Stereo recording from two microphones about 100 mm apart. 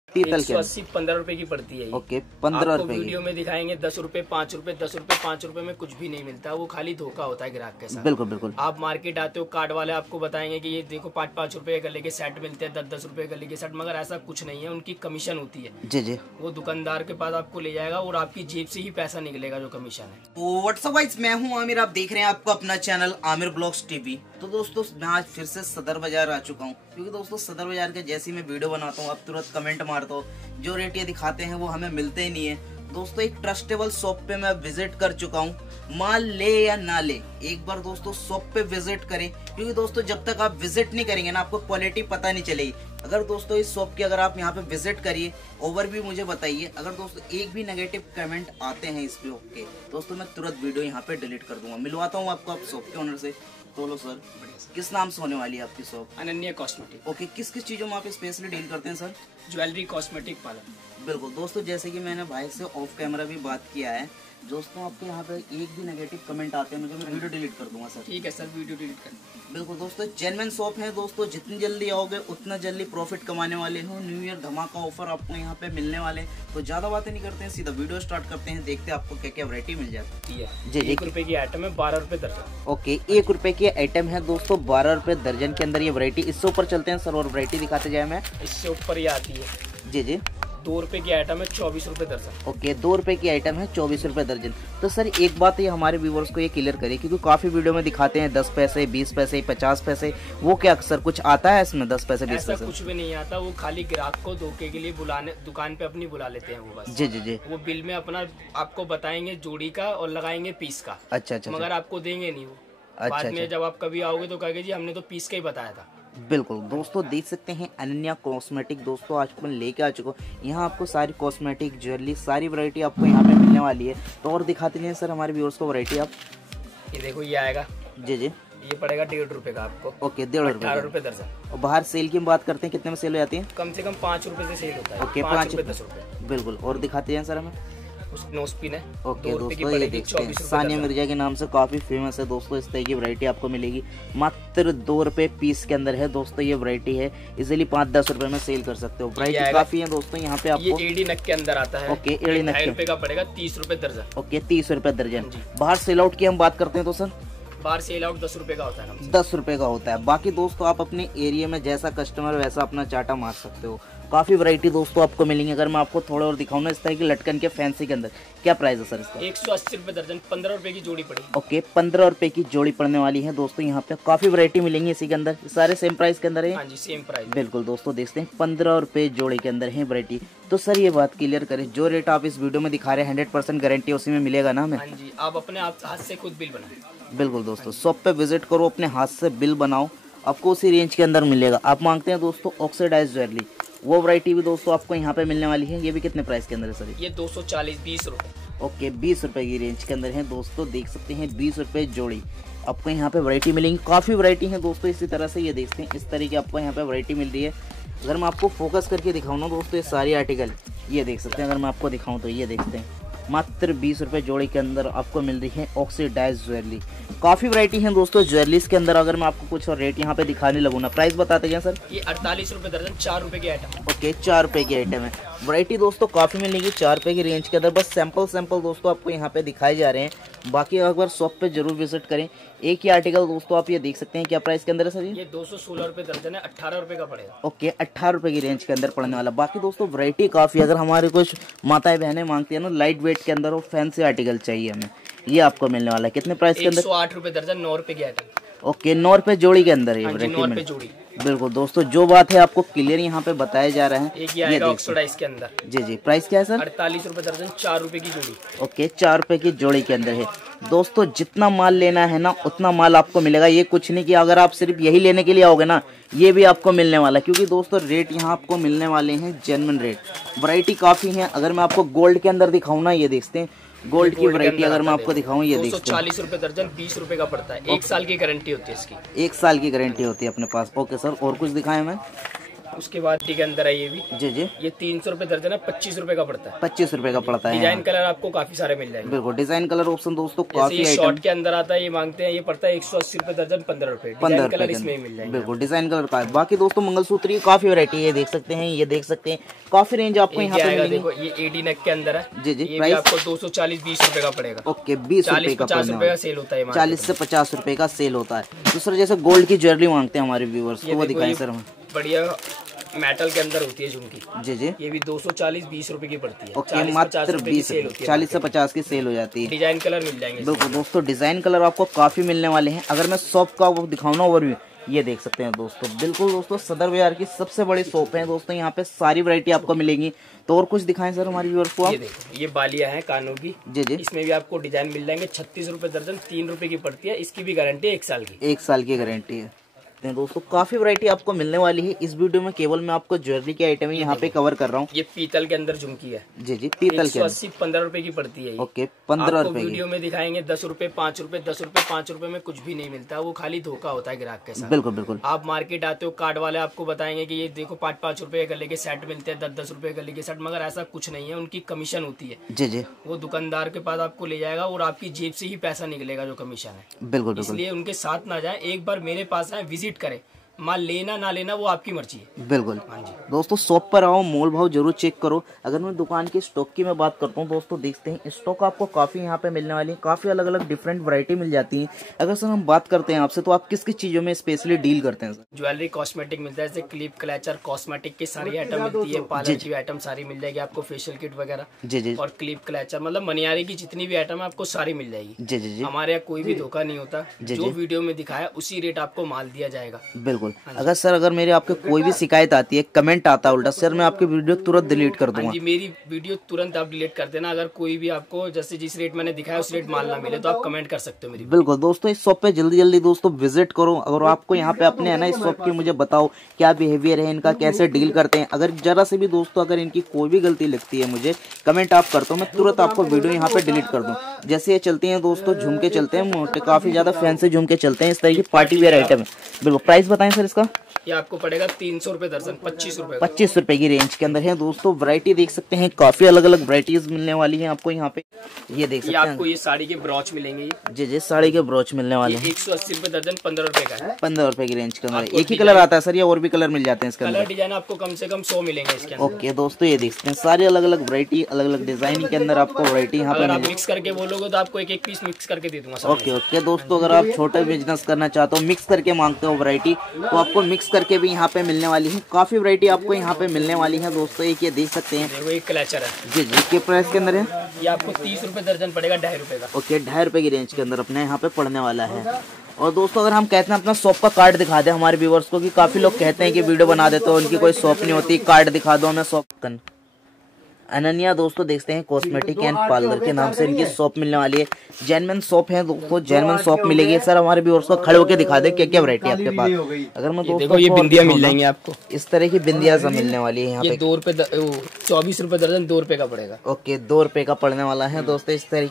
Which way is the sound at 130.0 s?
10° left (ahead or behind).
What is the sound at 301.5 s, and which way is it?
Speech, 15° right (ahead or behind).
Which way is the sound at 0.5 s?
25° right (ahead or behind).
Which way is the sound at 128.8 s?
20° right (ahead or behind).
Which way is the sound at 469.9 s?
10° right (ahead or behind).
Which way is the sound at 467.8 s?
20° left (ahead or behind).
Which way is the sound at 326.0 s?
Centre (ahead or behind).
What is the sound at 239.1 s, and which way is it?
Speech, 10° left (ahead or behind).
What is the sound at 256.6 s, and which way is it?
Speech, 15° right (ahead or behind).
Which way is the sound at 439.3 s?
20° right (ahead or behind).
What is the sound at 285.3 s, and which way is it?
Speech, 15° right (ahead or behind).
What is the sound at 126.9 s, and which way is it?
Speech, 15° right (ahead or behind).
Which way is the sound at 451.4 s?
Centre (ahead or behind).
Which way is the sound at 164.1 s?
15° left (ahead or behind).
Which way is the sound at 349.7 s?
20° right (ahead or behind).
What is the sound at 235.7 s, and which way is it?
Speech, 15° right (ahead or behind).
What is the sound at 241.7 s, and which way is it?
A man's voice, 20° left (ahead or behind).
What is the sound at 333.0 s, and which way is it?
Speech, 35° right (ahead or behind).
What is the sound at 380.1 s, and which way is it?
Speech, 15° right (ahead or behind).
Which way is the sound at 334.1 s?
25° right (ahead or behind).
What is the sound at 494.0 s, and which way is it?
Speech, 40° left (ahead or behind).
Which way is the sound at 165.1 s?
15° left (ahead or behind).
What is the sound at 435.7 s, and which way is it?
Speech, 25° left (ahead or behind).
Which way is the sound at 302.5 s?
5° right (ahead or behind).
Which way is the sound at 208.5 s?
Centre (ahead or behind).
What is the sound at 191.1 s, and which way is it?
Speech, 25° left (ahead or behind).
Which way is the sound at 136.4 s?
5° left (ahead or behind).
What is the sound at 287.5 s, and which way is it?
Speech, 15° right (ahead or behind).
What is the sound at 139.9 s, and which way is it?
Speech, 15° right (ahead or behind).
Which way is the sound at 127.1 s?
5° right (ahead or behind).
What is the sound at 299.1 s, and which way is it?
Speech, 10° right (ahead or behind).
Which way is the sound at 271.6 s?
20° right (ahead or behind).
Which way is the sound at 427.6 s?
30° left (ahead or behind).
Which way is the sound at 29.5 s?
5° right (ahead or behind).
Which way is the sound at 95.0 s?
5° right (ahead or behind).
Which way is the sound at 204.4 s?
10° left (ahead or behind).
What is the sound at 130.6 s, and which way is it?
Speech, 20° right (ahead or behind).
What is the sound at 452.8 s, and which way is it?
Speech, 15° right (ahead or behind).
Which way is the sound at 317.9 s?
5° left (ahead or behind).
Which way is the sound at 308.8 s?
Centre (ahead or behind).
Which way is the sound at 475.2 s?
10° left (ahead or behind).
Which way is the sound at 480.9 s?
10° left (ahead or behind).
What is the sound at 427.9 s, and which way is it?
Speech, 15° left (ahead or behind).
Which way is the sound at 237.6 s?
5° right (ahead or behind).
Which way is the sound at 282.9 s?
15° right (ahead or behind).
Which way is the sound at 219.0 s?
Centre (ahead or behind).